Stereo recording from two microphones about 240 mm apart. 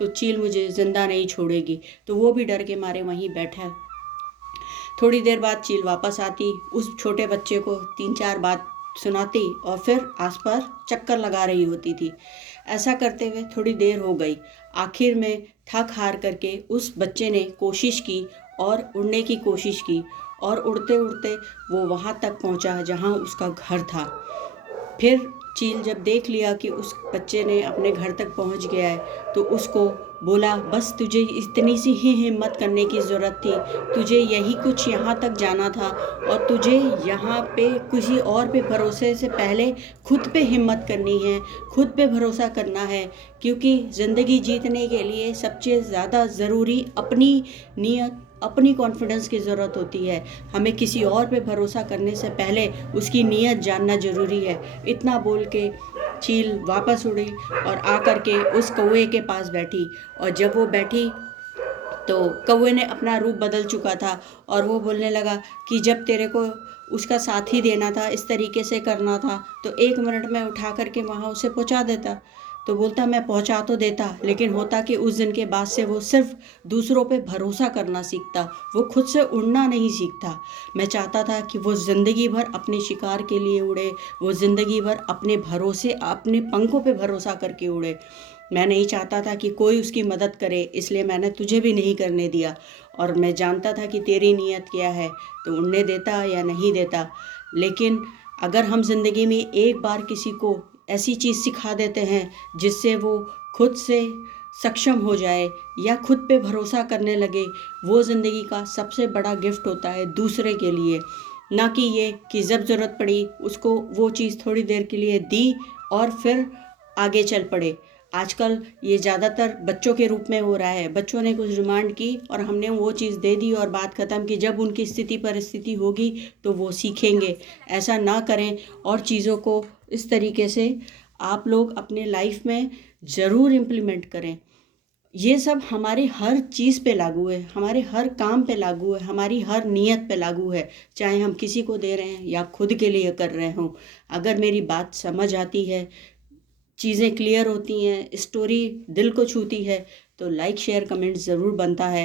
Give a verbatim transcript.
तो चील मुझे जिंदा नहीं छोड़ेगी। तो वो भी डर के मारे वहीं बैठा। थोड़ी देर बाद चील वापस आती, उस छोटे बच्चे को तीन चार बात सुनाती और फिर आसपास चक्कर लगा रही होती थी। ऐसा करते हुए थोड़ी देर हो गई। आखिर में थक हार करके उस बच्चे ने कोशिश की और उड़ने की कोशिश की और उड़ते उड़ते वो वहाँ तक पहुँचा जहाँ उसका घर था। फिर चील जब देख लिया कि उस बच्चे ने अपने घर तक पहुँच गया है तो उसको बोला, बस तुझे इतनी सी ही हिम्मत करने की ज़रूरत थी, तुझे यही कुछ यहाँ तक जाना था और तुझे यहाँ पे किसी और पे भरोसे से पहले खुद पे हिम्मत करनी है, खुद पे भरोसा करना है, क्योंकि ज़िंदगी जीतने के लिए सबसे ज़्यादा ज़रूरी अपनी नीयत, अपनी कॉन्फिडेंस की ज़रूरत होती है। हमें किसी और पे भरोसा करने से पहले उसकी नीयत जानना ज़रूरी है। इतना बोल के चील वापस उड़ी और आकर के उस कौवे के पास बैठी। और जब वो बैठी तो कौवे ने अपना रूप बदल चुका था और वो बोलने लगा कि जब तेरे को उसका साथ ही देना था, इस तरीके से करना था, तो एक मिनट में उठा करके वहाँ उसे पहुँचा देता। तो बोलता मैं पहुंचा तो देता, लेकिन होता कि उस दिन के बाद से वो सिर्फ दूसरों पे भरोसा करना सीखता, वो खुद से उड़ना नहीं सीखता। मैं चाहता था कि वो ज़िंदगी भर अपने शिकार के लिए उड़े, वो ज़िंदगी भर अपने भरोसे, अपने पंखों पे भरोसा करके उड़े। मैं नहीं चाहता था कि कोई उसकी मदद करे, इसलिए मैंने तुझे भी नहीं करने दिया। और मैं जानता था कि तेरी नीयत क्या है, तो उड़ने देता या नहीं देता। लेकिन अगर हम ज़िंदगी में एक बार किसी को ऐसी चीज़ सिखा देते हैं जिससे वो खुद से सक्षम हो जाए या खुद पे भरोसा करने लगे, वो ज़िंदगी का सबसे बड़ा गिफ्ट होता है दूसरे के लिए। ना कि ये कि जब ज़रूरत पड़ी उसको वो चीज़ थोड़ी देर के लिए दी और फिर आगे चल पड़े। आजकल ये ज़्यादातर बच्चों के रूप में हो रहा है। बच्चों ने कुछ डिमांड की और हमने वो चीज़ दे दी और बात ख़त्म की। जब उनकी स्थिति परिस्थिति होगी तो वो सीखेंगे। ऐसा ना करें और चीज़ों को इस तरीके से आप लोग अपने लाइफ में ज़रूर इम्प्लीमेंट करें। ये सब हमारे हर चीज़ पे लागू है, हमारे हर काम पे लागू है, हमारी हर नीयत पे लागू है, चाहे हम किसी को दे रहे हैं या खुद के लिए कर रहे हों। अगर मेरी बात समझ आती है, चीज़ें क्लियर होती हैं, स्टोरी दिल को छूती है, तो लाइक शेयर कमेंट ज़रूर बनता है।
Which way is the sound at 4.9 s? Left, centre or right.
Centre.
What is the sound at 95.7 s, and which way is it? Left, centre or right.
Speech, centre.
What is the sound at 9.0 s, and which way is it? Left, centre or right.
Speech, right.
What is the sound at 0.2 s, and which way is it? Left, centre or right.
Speech, centre.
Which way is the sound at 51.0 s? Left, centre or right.
Right.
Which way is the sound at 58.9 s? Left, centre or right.
Centre.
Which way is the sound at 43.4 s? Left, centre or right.
Centre.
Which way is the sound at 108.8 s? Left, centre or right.
Centre.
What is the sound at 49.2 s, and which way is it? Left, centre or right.
A woman's voice, centre.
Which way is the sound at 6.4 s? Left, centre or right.
Right.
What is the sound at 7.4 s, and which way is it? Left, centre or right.
Speech, centre.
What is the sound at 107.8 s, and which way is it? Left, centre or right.
Speech, right.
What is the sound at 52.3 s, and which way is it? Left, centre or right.
A woman's voice, centre.